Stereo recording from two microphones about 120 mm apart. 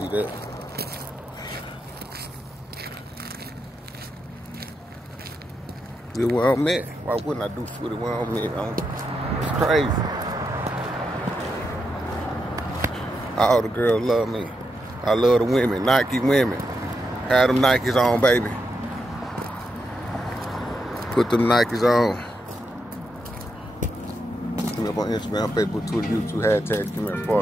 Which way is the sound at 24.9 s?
35° left (ahead or behind).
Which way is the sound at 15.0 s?
Centre (ahead or behind).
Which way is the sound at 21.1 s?
Centre (ahead or behind).